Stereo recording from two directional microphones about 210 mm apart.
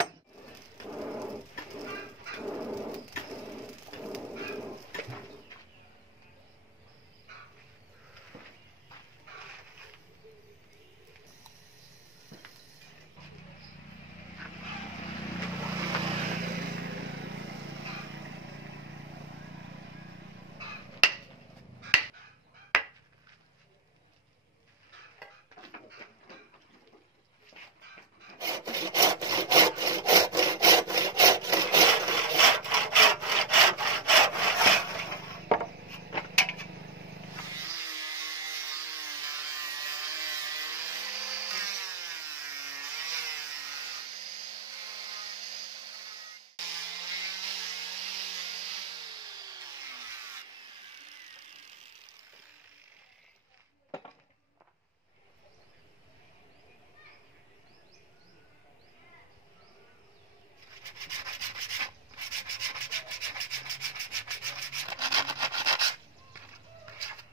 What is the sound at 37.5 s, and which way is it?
Chainsaw, 10° right (ahead or behind).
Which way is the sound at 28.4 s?
15° right (ahead or behind).